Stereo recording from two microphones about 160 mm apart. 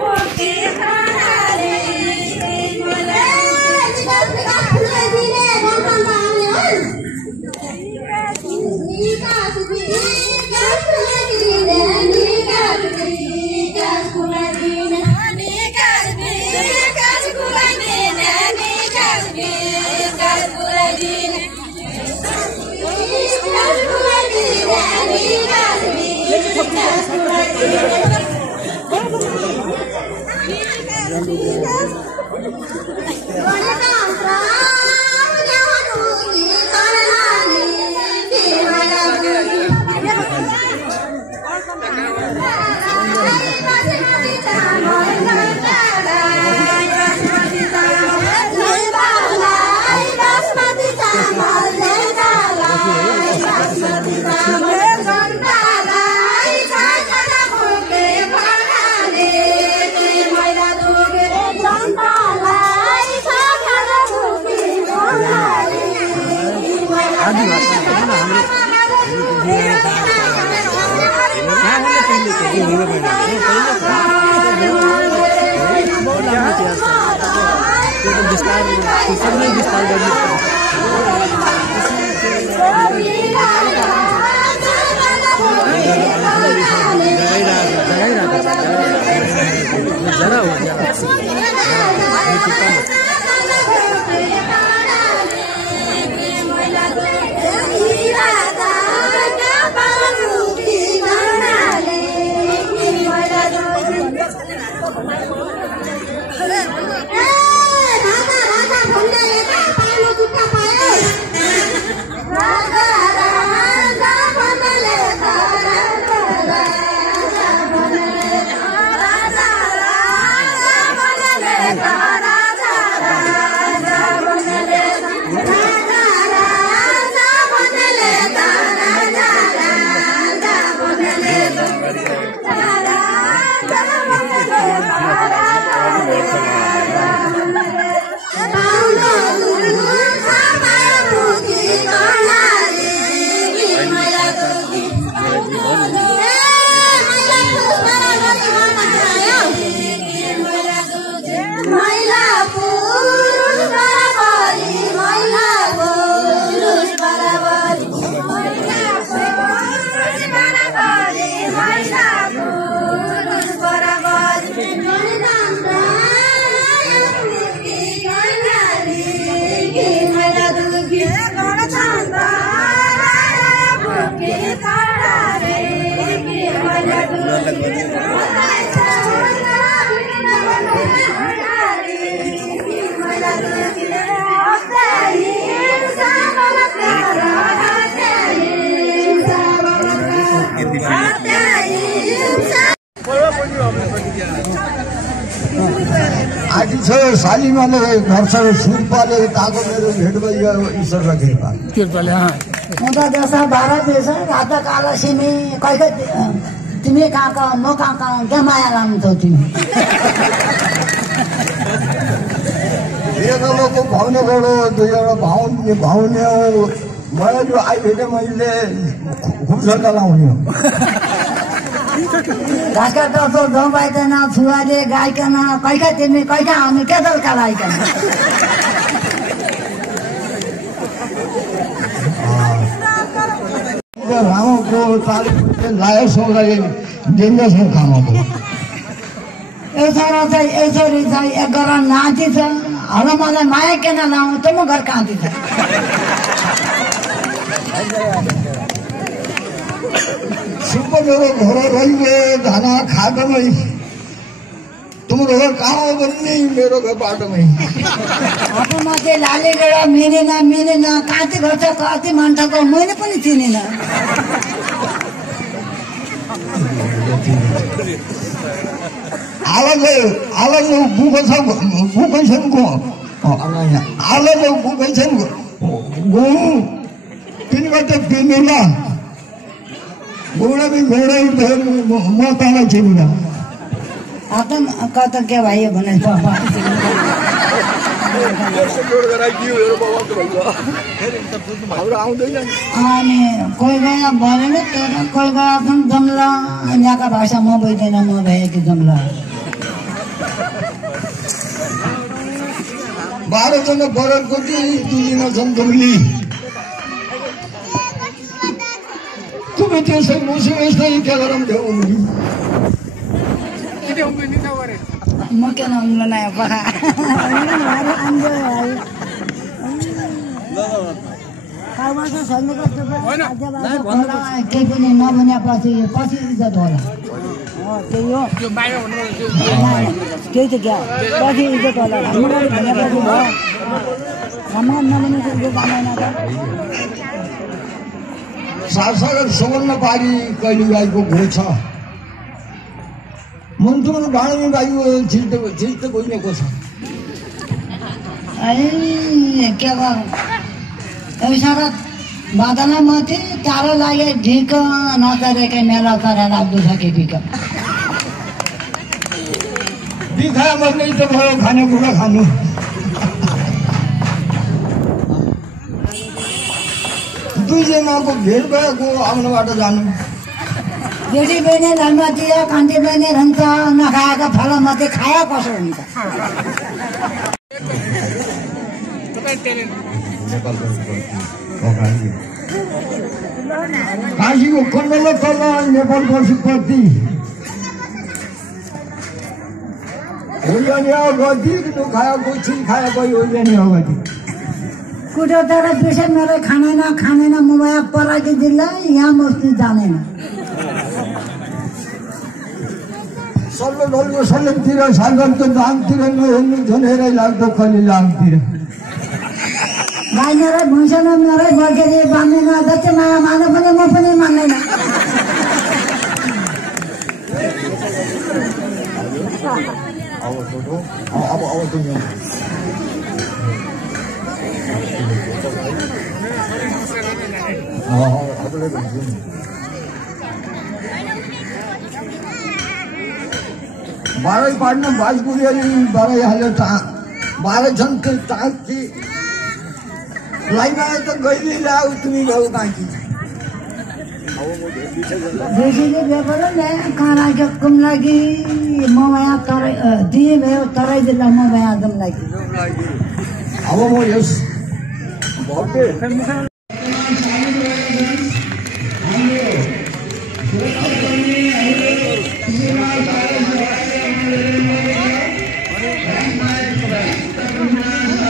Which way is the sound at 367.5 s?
15° left (ahead or behind).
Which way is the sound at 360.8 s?
10° left (ahead or behind).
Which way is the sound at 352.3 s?
5° left (ahead or behind).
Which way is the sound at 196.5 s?
Centre (ahead or behind).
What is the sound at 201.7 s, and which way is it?
Speech, 35° left (ahead or behind).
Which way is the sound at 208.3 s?
40° left (ahead or behind).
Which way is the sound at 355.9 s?
5° left (ahead or behind).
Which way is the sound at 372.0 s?
5° left (ahead or behind).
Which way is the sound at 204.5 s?
45° left (ahead or behind).